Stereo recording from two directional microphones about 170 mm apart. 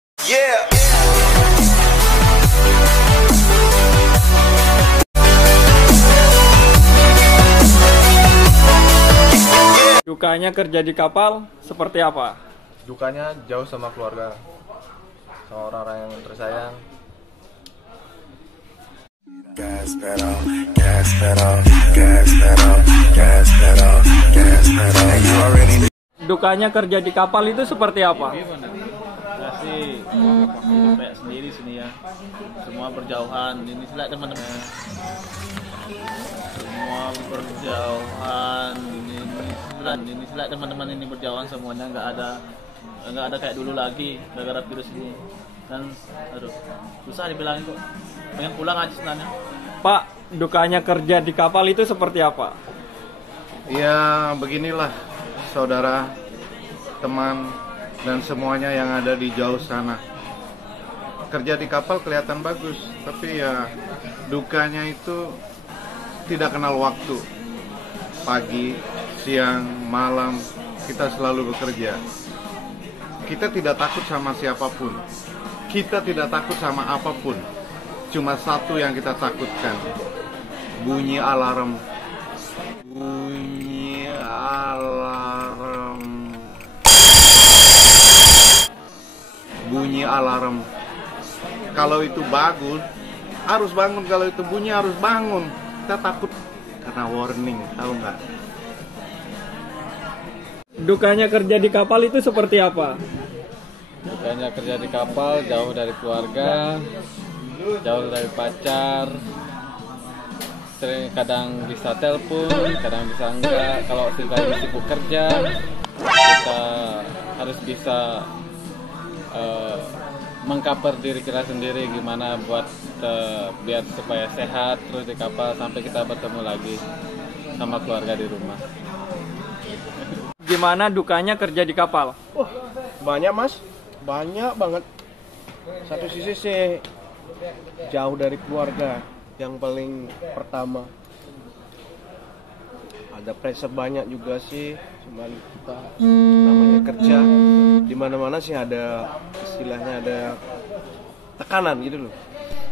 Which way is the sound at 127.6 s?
5° right (ahead or behind).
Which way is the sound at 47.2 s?
10° right (ahead or behind).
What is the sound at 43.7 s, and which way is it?
A man's voice, 15° right (ahead or behind).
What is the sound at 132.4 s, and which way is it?
Speech, 10° right (ahead or behind).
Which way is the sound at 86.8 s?
Centre (ahead or behind).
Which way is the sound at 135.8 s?
10° right (ahead or behind).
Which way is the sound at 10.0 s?
30° left (ahead or behind).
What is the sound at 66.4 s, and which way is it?
Speech, 10° right (ahead or behind).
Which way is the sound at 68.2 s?
10° right (ahead or behind).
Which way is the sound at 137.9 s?
10° right (ahead or behind).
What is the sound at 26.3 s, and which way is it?
Speech, 30° right (ahead or behind).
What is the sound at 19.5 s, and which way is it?
Music, centre (ahead or behind).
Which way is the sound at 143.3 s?
10° right (ahead or behind).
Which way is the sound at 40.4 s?
5° right (ahead or behind).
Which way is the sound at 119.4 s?
5° right (ahead or behind).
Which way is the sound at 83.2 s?
10° right (ahead or behind).